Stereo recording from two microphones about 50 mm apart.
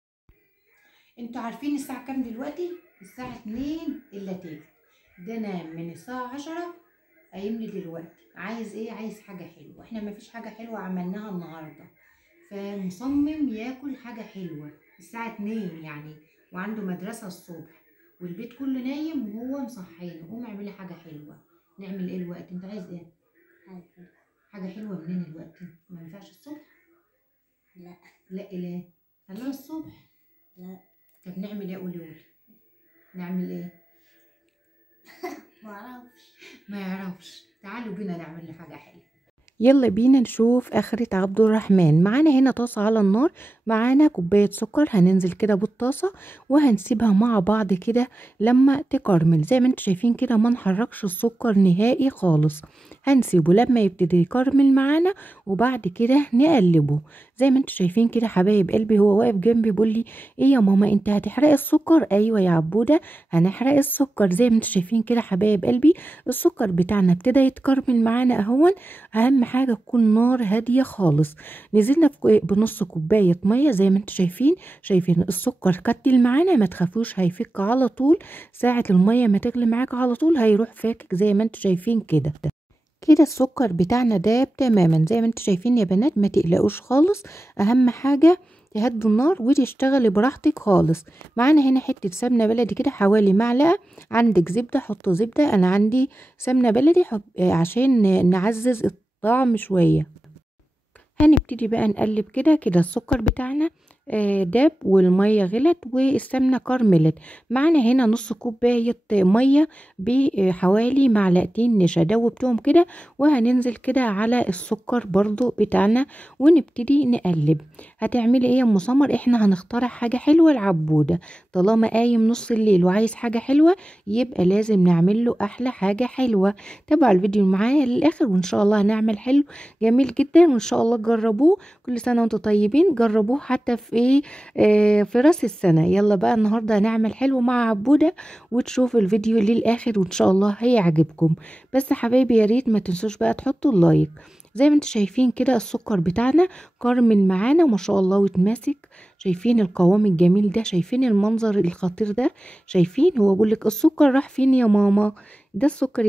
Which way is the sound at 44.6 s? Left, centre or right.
Left.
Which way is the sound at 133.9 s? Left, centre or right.
Centre.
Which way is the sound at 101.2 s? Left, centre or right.
Left.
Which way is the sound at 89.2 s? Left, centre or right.
Left.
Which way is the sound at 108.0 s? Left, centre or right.
Centre.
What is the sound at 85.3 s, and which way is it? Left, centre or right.
Speech, left.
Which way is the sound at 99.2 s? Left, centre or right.
Left.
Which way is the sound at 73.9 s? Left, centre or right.
Left.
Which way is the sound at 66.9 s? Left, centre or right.
Left.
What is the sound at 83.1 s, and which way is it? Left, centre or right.
Speech, left.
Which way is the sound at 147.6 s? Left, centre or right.
Centre.